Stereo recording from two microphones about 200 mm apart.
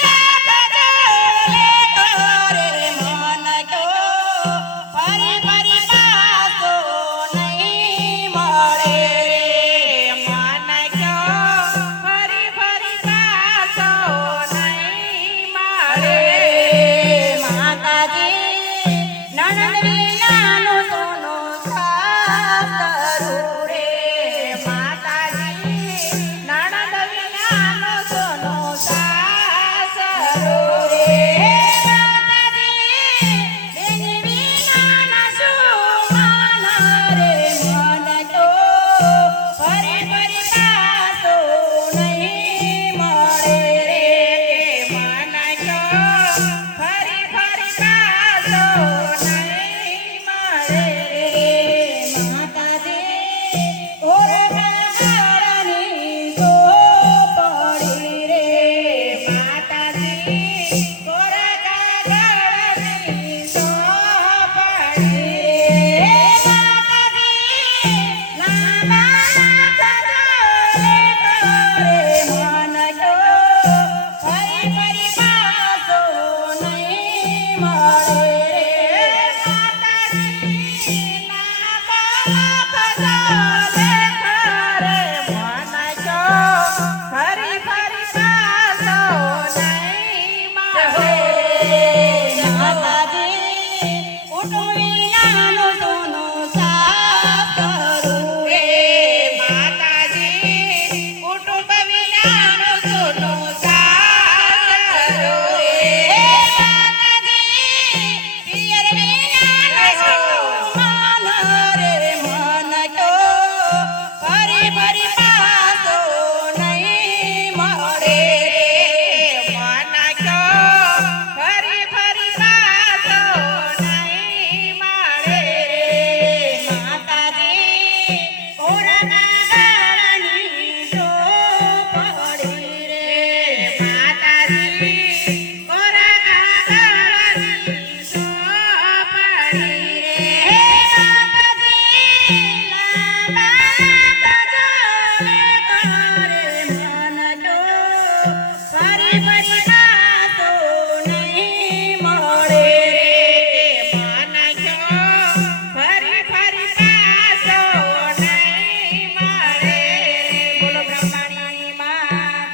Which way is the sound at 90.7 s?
25° right (ahead or behind).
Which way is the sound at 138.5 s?
65° right (ahead or behind).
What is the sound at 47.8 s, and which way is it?
Music, 35° left (ahead or behind).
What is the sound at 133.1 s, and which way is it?
Music, 65° right (ahead or behind).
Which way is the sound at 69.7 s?
35° left (ahead or behind).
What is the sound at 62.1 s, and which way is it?
Music, 30° left (ahead or behind).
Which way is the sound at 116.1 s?
30° right (ahead or behind).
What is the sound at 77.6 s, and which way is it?
Music, 25° left (ahead or behind).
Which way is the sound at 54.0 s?
35° left (ahead or behind).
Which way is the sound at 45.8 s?
35° left (ahead or behind).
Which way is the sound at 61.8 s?
50° left (ahead or behind).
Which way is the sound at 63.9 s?
30° left (ahead or behind).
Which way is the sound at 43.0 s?
35° left (ahead or behind).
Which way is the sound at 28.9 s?
20° left (ahead or behind).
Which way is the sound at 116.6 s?
45° right (ahead or behind).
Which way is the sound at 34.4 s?
20° left (ahead or behind).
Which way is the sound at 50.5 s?
40° left (ahead or behind).